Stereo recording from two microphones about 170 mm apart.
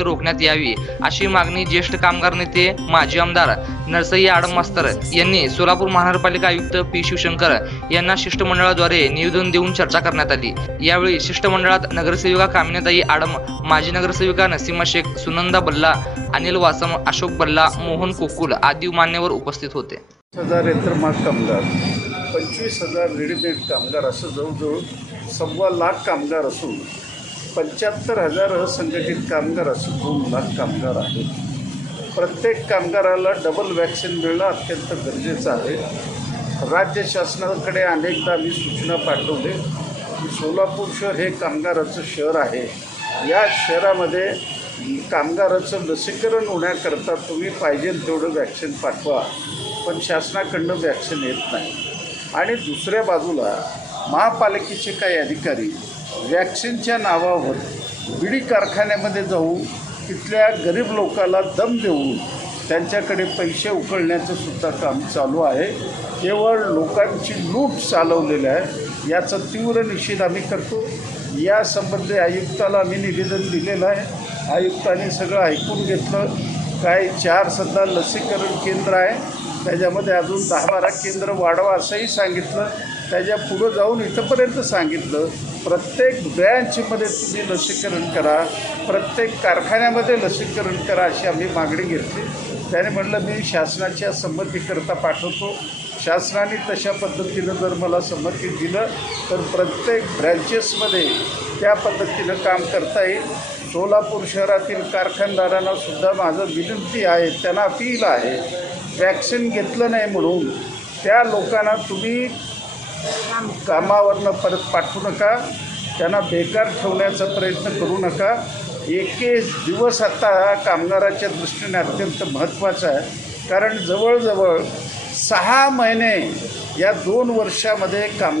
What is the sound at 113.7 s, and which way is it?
A man's voice, 10° left (ahead or behind).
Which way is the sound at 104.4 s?
10° left (ahead or behind).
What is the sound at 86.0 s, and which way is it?
A man's voice, 10° left (ahead or behind).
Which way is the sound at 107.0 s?
10° left (ahead or behind).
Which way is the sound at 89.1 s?
10° left (ahead or behind).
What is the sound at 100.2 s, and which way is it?
A man's voice, 10° left (ahead or behind).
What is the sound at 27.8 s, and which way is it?
Speech, 10° left (ahead or behind).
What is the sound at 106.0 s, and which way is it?
A man's voice, 10° left (ahead or behind).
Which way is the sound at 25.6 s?
10° left (ahead or behind).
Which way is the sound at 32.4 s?
5° left (ahead or behind).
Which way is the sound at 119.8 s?
10° left (ahead or behind).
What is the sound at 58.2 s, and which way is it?
A man's voice, centre (ahead or behind).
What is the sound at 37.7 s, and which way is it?
Speech, 5° left (ahead or behind).